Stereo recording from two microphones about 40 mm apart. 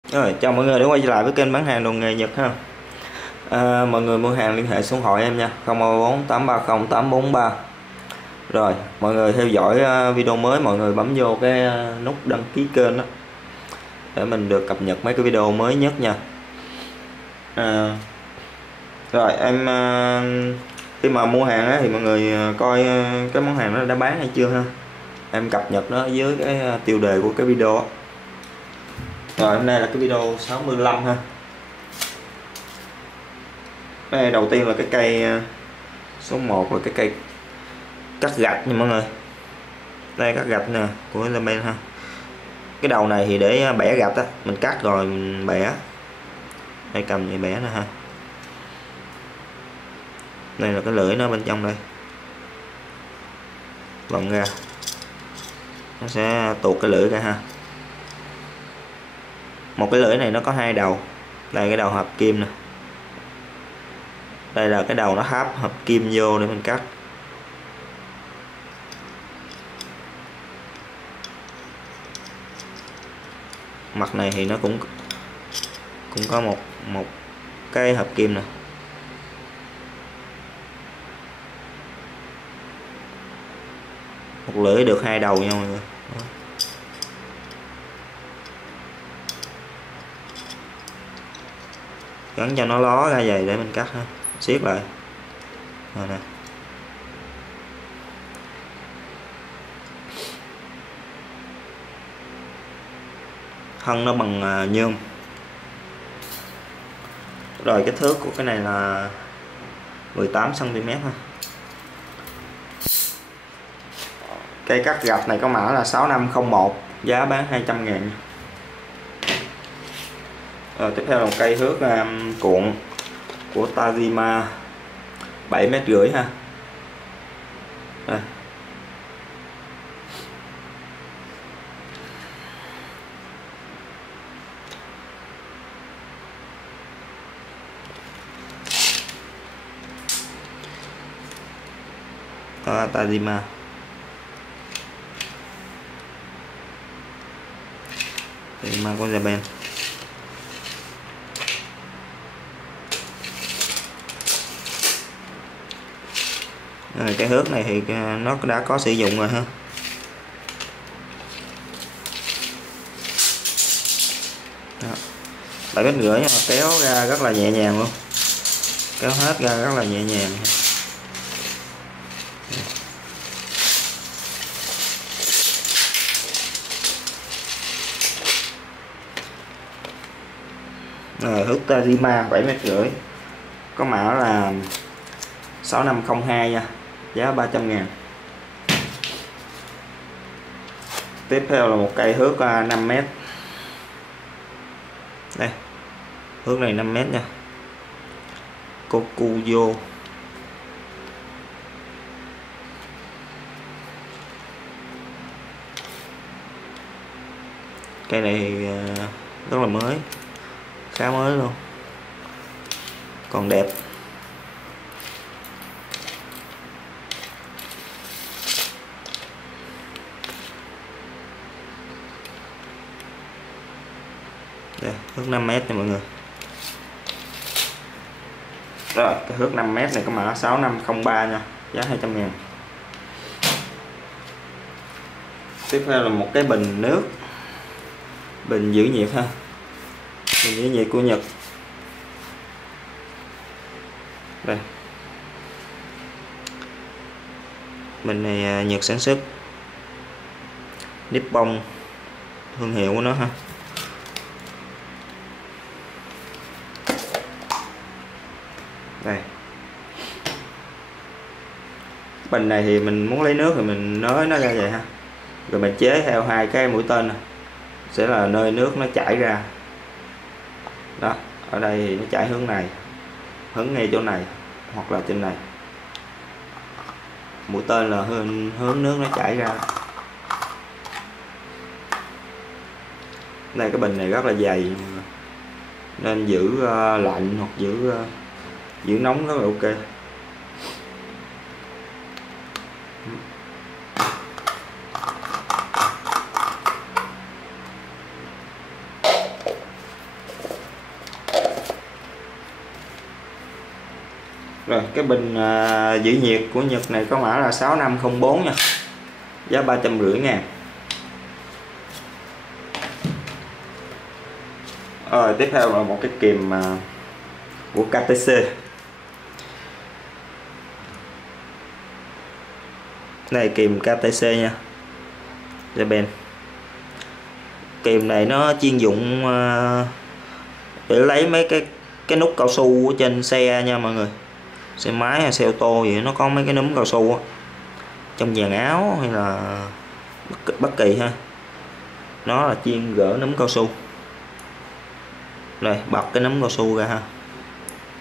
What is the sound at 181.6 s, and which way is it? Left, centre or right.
Speech, centre.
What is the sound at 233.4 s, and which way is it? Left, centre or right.
Vehicle, centre.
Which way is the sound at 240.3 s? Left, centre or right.
Centre.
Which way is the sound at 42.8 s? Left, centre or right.
Centre.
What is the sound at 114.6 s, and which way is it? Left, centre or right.
Speech, centre.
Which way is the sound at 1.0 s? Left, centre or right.
Centre.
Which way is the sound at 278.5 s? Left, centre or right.
Centre.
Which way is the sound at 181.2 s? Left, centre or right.
Centre.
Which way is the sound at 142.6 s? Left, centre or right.
Centre.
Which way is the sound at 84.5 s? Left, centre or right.
Centre.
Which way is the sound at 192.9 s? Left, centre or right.
Centre.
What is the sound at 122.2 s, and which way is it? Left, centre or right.
A man's voice, centre.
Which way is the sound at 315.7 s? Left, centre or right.
Centre.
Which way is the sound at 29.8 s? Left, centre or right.
Centre.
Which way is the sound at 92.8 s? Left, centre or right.
Centre.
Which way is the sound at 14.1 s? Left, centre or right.
Centre.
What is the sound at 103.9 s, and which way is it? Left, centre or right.
Speech, centre.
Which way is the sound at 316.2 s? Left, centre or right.
Centre.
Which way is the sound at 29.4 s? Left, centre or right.
Right.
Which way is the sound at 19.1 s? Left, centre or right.
Right.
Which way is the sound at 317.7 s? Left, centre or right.
Centre.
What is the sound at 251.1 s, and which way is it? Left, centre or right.
Speech, centre.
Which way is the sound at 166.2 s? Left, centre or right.
Centre.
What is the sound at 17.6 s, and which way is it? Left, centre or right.
Speech, right.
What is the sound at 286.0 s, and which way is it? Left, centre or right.
Speech, centre.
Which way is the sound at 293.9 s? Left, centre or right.
Centre.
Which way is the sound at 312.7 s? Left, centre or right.
Centre.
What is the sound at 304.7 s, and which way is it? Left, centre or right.
Speech, right.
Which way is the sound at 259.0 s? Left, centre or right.
Right.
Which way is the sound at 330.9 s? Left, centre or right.
Centre.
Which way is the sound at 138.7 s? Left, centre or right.
Centre.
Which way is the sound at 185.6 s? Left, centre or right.
Centre.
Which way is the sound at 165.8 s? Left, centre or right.
Centre.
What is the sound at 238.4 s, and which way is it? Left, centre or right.
Speech, centre.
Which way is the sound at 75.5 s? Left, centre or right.
Centre.